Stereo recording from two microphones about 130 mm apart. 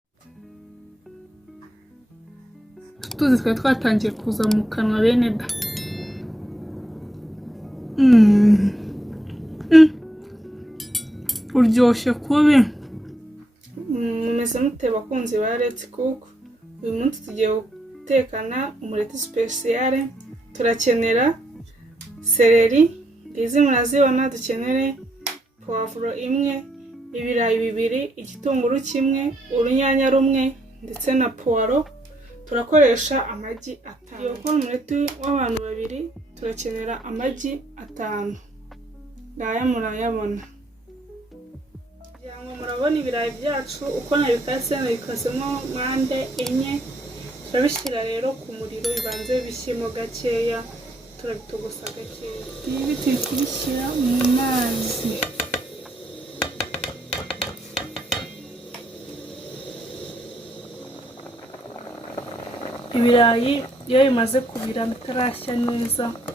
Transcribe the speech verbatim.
tuzi twari twatangiye kuza mu kanwa bene da mm mm uryoshye kubi mumeze mute bakunzi ba Let's Cook uyu munsi tugiye gutekana umureti special turakenera celery izi murazibona dukenere poivro imwe ibirayi bibiri igitunguru kimwe urunyanya rumwe ndetse na poiro turakoresha amagi atanu yo gukora umureti w'abantu babiri turakenera amagi atanu ngaya murayabona yango murabona ibirayi byacu uko nabikase nabikasemo mpande enye turabishyira rero ku muriro bibanze bishyimo gakeya turabitogosa gakeya ibi tukibishyira mu mazi ibirayi iyo bimaze kubira bitarashya neza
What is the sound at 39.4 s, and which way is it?
Speech, 75° right (ahead or behind).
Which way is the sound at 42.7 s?
40° right (ahead or behind).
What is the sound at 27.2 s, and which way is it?
Speech, 75° right (ahead or behind).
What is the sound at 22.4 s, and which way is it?
Speech, 70° right (ahead or behind).